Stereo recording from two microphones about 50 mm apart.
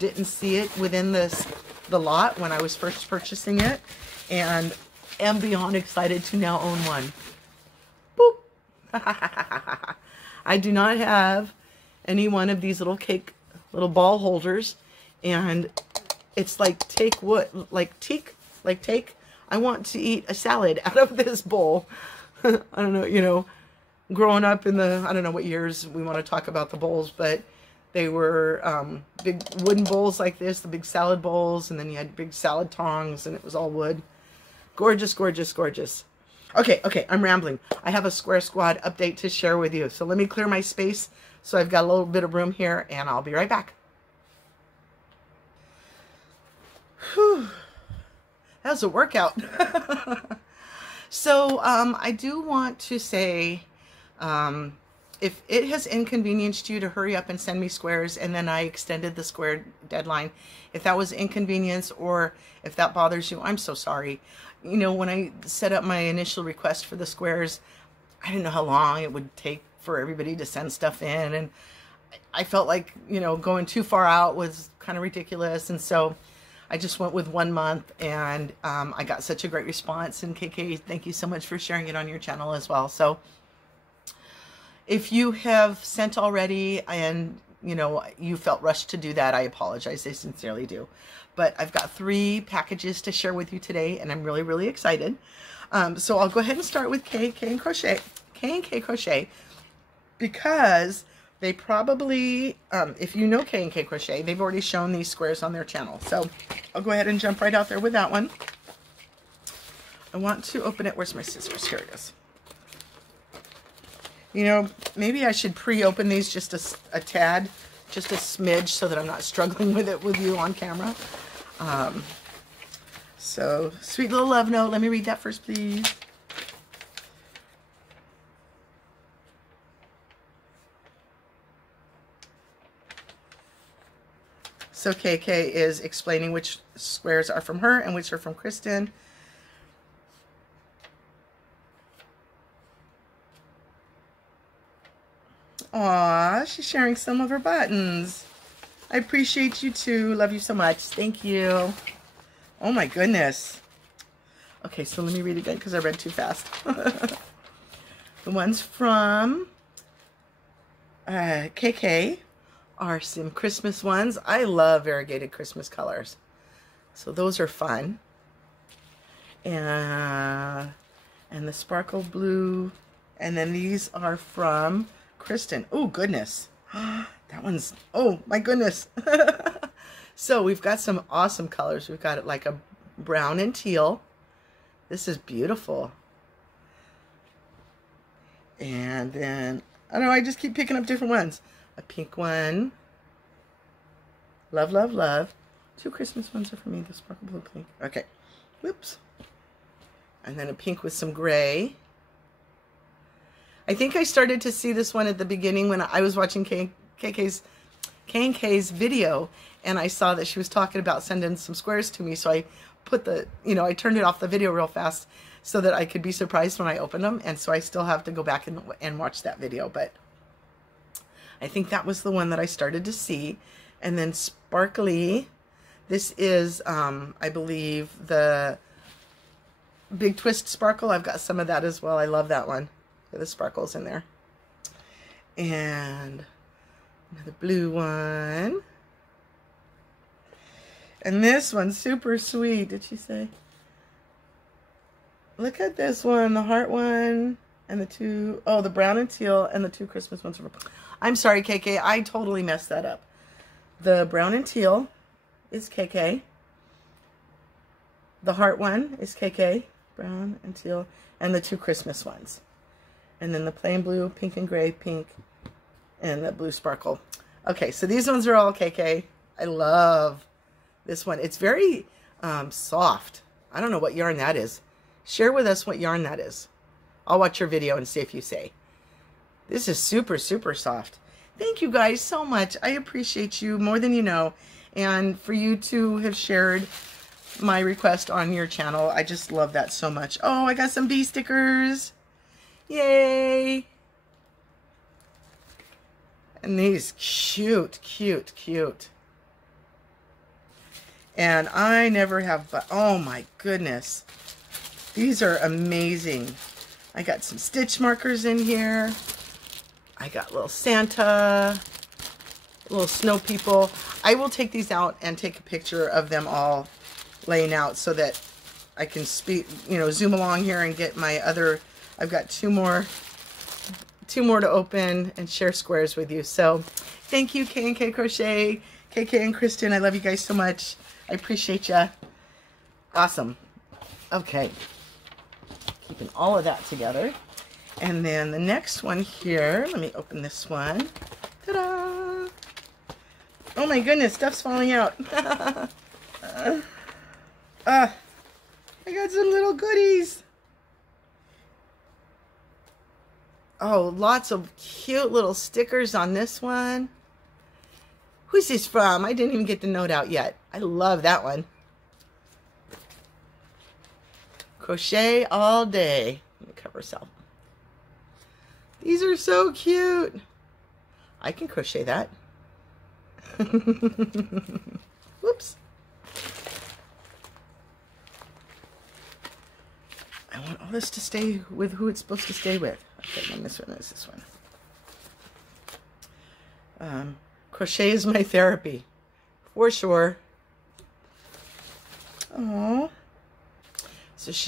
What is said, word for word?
didn't see it within this the lot when I was first purchasing it, and am beyond excited to now own one. Boop. I do not have any one of these little cake, little ball holders, and it's like take what, like take, like take. I want to eat a salad out of this bowl. I don't know, you know, growing up in the, I don't know what years we want to talk about the bowls, but they were um, big wooden bowls like this, the big salad bowls, and then you had big salad tongs, and it was all wood. Gorgeous, gorgeous, gorgeous. Okay, okay, I'm rambling. I have a Square Squad update to share with you. So let me clear my space so I've got a little bit of room here, and I'll be right back. Whew. That was a workout. So um, I do want to say, um, if it has inconvenienced you to hurry up and send me squares, and then I extended the square deadline, if that was inconvenience or if that bothers you, I'm so sorry. You know, when I set up my initial request for the squares, I didn't know how long it would take for everybody to send stuff in, and I felt like, you know, going too far out was kind of ridiculous, and so I just went with one month, and um, I got such a great response. And K K, thank you so much for sharing it on your channel as well. So if you have sent already and, you know, you felt rushed to do that, I apologize. I sincerely do. But I've got three packages to share with you today, and I'm really, really excited. Um, so I'll go ahead and start with K, K and Crochet, K and K Crochet, because they probably, um, if you know K and K Crochet, they've already shown these squares on their channel. So I'll go ahead and jump right out there with that one. I want to open it. Where's my scissors? Here it is. You know, maybe I should pre-open these just a, a tad, just a smidge, so that I'm not struggling with it with you on camera. Um, so, sweet little love note. Let me read that first, please. So K K is explaining which squares are from her and which are from Kristen. Aw, she's sharing some of her buttons. I appreciate you too. Love you so much. Thank you. Oh my goodness. Okay, so let me read again because I read too fast. The ones from uh, K K are some Christmas ones. I love variegated Christmas colors. So those are fun. And, and the sparkle blue. And then these are from Kristen. Oh, goodness. That one's, oh, my goodness. So we've got some awesome colors. We've got it like a brown and teal. This is beautiful. And then, I don't know, I just keep picking up different ones. A pink one. Love, love, love. Two Christmas ones are for me. The sparkle blue, pink. Okay. Whoops. And then a pink with some gray. I think I started to see this one at the beginning when I was watching K K's, K and K's video, and I saw that she was talking about sending some squares to me, so I put the, you know, I turned it off the video real fast so that I could be surprised when I opened them, and so I still have to go back and, and watch that video, but I think that was the one that I started to see. And then Sparkly, this is, um, I believe, the Big Twist Sparkle. I've got some of that as well. I love that one. The sparkles in there. And another blue one. And this one's super sweet, did she say? Look at this one, the heart one, and the two, oh, the brown and teal, and the two Christmas ones. I'm sorry, K K, I totally messed that up. The brown and teal is K K. The heart one is K K, brown and teal, and the two Christmas ones. And then the plain blue, pink and gray, pink, and the blue sparkle. Okay, so these ones are all K K. I love this one. It's very um, soft. I don't know what yarn that is. Share with us what yarn that is. I'll watch your video and see if you say. This is super, super soft. Thank you guys so much. I appreciate you more than you know. And for you to have shared my request on your channel, I just love that so much. Oh, I got some bee stickers. Yay. And these cute, cute, cute. And I never have, but oh my goodness. These are amazing. I got some stitch markers in here. I got little Santa, little snow people. I will take these out and take a picture of them all laying out so that I can speak, you know, zoom along here and get my other, I've got two more, two more to open and share squares with you. So thank you, K and K Crochet, K K and Kristen. I love you guys so much. I appreciate ya. Awesome. Okay. Keeping all of that together. And then the next one here, let me open this one. Ta-da! Oh my goodness, stuff's falling out. uh, uh, I got some little goodies. Oh, lots of cute little stickers on this one. Who's this from? I didn't even get the note out yet. I love that one. Crochet all day. Let me cover herself. These are so cute. I can crochet that. Whoops. I want all this to stay with who it's supposed to stay with. Okay, then this one is this one. Um, crochet is my therapy. For sure. Oh. So she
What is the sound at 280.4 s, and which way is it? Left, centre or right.
Speech, centre.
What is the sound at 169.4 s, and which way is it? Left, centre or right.
Speech, right.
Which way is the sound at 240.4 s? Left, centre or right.
Centre.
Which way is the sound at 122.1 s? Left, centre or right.
Centre.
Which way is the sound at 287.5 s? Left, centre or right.
Centre.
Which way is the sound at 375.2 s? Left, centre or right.
Centre.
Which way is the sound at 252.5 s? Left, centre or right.
Right.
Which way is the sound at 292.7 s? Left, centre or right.
Centre.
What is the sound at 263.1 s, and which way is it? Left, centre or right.
Speech, right.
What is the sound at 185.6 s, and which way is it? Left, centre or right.
Speech, centre.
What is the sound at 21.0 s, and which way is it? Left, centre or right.
Speech, left.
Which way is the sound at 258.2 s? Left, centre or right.
Right.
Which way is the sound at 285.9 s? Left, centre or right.
Right.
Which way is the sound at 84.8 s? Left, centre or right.
Centre.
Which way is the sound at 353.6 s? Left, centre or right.
Centre.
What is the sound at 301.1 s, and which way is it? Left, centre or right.
Speech, centre.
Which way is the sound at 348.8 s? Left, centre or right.
Centre.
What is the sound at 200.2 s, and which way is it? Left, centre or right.
Speech, centre.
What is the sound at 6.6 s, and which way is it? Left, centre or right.
Speech, centre.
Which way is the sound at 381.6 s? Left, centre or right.
Right.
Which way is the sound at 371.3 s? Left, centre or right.
Centre.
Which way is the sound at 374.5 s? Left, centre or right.
Centre.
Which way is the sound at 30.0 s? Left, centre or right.
Centre.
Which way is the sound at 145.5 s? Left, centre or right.
Centre.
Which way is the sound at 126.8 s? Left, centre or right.
Centre.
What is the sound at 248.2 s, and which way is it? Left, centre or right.
Speech, right.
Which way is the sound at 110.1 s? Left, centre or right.
Centre.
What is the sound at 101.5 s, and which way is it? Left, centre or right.
A woman's voice, centre.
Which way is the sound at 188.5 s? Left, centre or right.
Centre.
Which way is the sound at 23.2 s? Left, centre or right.
Left.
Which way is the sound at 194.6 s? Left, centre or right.
Right.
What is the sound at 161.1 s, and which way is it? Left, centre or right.
Speech, centre.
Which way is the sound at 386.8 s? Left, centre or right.
Centre.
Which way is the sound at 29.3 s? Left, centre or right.
Centre.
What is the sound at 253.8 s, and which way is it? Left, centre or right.
Speech, right.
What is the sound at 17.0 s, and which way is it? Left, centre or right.
Speech, left.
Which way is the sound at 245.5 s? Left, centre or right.
Right.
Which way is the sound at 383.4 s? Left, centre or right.
Right.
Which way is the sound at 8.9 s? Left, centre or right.
Left.